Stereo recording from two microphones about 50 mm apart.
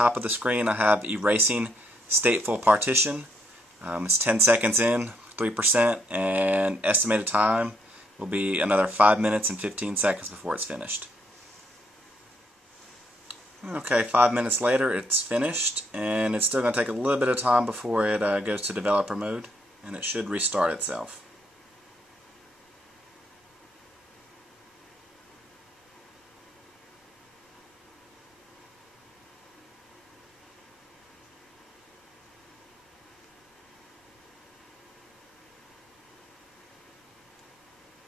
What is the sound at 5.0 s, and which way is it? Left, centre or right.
Speech, right.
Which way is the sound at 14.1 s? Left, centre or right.
Right.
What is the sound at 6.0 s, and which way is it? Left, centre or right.
Speech, right.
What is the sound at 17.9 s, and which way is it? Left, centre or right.
Speech, right.